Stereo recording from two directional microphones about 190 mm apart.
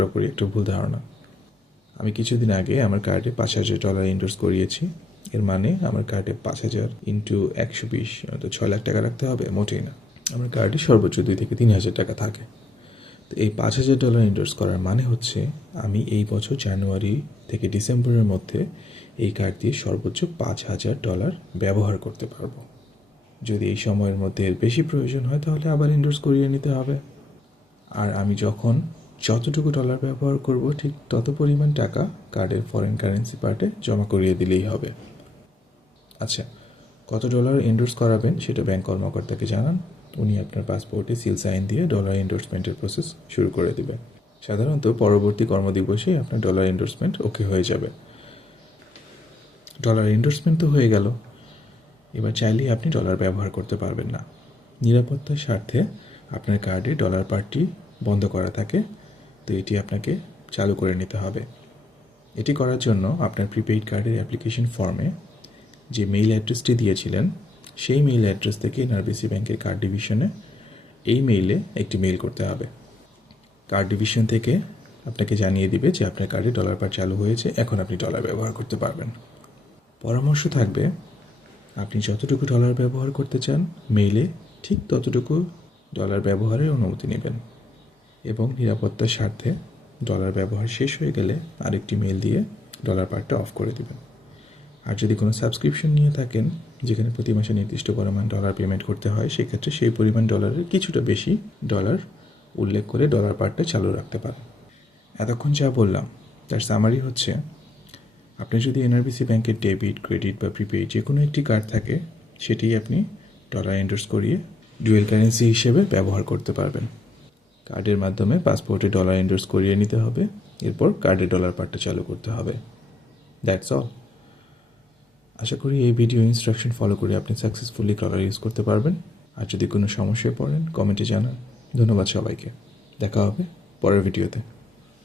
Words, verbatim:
পুরোপুরি একটা ভুল ধারণা। আমি কিছুদিন আগে আমার কার্ডে পাঁচ হাজার ডলার ইনভেস্ট করিয়েছি, এর মানে আমার কার্ডে পাঁচ হাজার ইন্টু একশো বিশ তো ছয় লাখ টাকা রাখতে হবে? মোটেই না। আমার কার্ডে সর্বোচ্চ দুই থেকে তিন হাজার টাকা থাকে। তো এই পাঁচ হাজার ডলার ইনভেস্ট করার মানে হচ্ছে আমি এই বছর জানুয়ারি থেকে ডিসেম্বরের মধ্যে এই কার্ড দিয়ে সর্বোচ্চ পাঁচ হাজার ডলার ব্যবহার করতে পারবো। যদি এই সময়ের মধ্যে এর বেশি প্রয়োজন হয় তাহলে আবার ইনভেস্ট করিয়ে নিতে হবে। আর আমি যখন যতটুকু ডলার ব্যবহার করব ঠিক তত পরিমাণ টাকা কার্ডের ফরেন কারেন্সি পার্টে জমা করিয়ে দিলেই হবে। আচ্ছা, কত ডলার ইনভেস্ট করাবেন সেটা ব্যাংক কর্মকর্তাকে জানান, উনি আপনার পাসপোর্টে সিল সাইন দিয়ে ডলার ইনভেস্টমেন্টের প্রসেস শুরু করে দেবেন। সাধারণত পরবর্তী কর্মদিবসেই আপনার ডলার ইনভেস্টমেন্ট ওকে হয়ে যাবে। ডলার ইনভেস্টমেন্ট তো হয়ে গেল, এবার চাইলেই আপনি ডলার ব্যবহার করতে পারবেন না। নিরাপত্তার স্বার্থে আপনার কার্ডে ডলার পার্টটি বন্ধ করা থাকে, তো এটি আপনাকে চালু করে নিতে হবে। এটি করার জন্য আপনার প্রিপেইড কার্ডের অ্যাপ্লিকেশন ফর্মে যে মেইল অ্যাড্রেসটি দিয়েছিলেন সেই মেইল অ্যাড্রেস থেকে এনআরবিসি ব্যাংকের কার্ড ডিভিশনে এই মেইলে একটি মেইল করতে হবে। কার্ড ডিভিশন থেকে আপনাকে জানিয়ে দিবে যে আপনার কার্ডে ডলার পার্ট চালু হয়েছে, এখন আপনি ডলার ব্যবহার করতে পারবেন। পরামর্শ থাকবে, আপনি যতটুকু ডলার ব্যবহার করতে চান মেইলে ঠিক ততটুকু ডলার ব্যবহারের অনুমতি নেবেন এবং নিরাপত্তার স্বার্থে ডলার ব্যবহার শেষ হয়ে গেলে আরেকটি মেইল দিয়ে ডলার পার্টটা অফ করে দেবেন। আর যদি কোনো সাবস্ক্রিপশন নিয়ে থাকেন যেখানে প্রতি মাসে নির্দিষ্ট পরিমাণ ডলার পেমেন্ট করতে হয়, সেক্ষেত্রে সেই পরিমাণ ডলারের কিছুটা বেশি ডলার উল্লেখ করে ডলার পার্টটা চালু রাখতে পারেন। এতক্ষণ যা বললাম তার সামারি হচ্ছে, আপনি যদি এনআরবিসি ব্যাংকের ডেবিট, ক্রেডিট বা প্রিপেইড যে কোনো একটি কার্ড থাকে সেটি আপনি ডলার ইনভেস্ট করিয়ে ডুয়েল কারেন্সি হিসেবে ব্যবহার করতে পারবেন। কার্ডের মাধ্যমে পাসপোর্টে ডলার ইনভেস্ট করিয়ে নিতে হবে, এরপর কার্ডে ডলার পার্টটা চালু করতে হবে। That's all. আশা করি এই ভিডিও ইনস্ট্রাকশন ফলো করে আপনি সাকসেসফুলি ডলার ইউজ করতে পারবেন। আর যদি কোনো সমস্যায় পড়েন কমেন্টে জানান। ধন্যবাদ সবাইকে, দেখা হবে পরের ভিডিওতে।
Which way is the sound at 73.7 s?
30° left (ahead or behind).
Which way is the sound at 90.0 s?
30° left (ahead or behind).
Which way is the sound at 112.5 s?
35° left (ahead or behind).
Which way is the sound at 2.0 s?
30° left (ahead or behind).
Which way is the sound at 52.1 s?
30° left (ahead or behind).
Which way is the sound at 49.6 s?
35° left (ahead or behind).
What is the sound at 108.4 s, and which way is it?
Speech, 30° left (ahead or behind).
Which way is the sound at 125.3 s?
25° left (ahead or behind).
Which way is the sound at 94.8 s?
30° left (ahead or behind).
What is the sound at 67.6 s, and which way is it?
Speech, 30° left (ahead or behind).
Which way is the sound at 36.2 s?
30° left (ahead or behind).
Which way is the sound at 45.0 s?
30° left (ahead or behind).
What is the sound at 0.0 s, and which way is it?
Speech, 30° left (ahead or behind).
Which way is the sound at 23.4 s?
30° left (ahead or behind).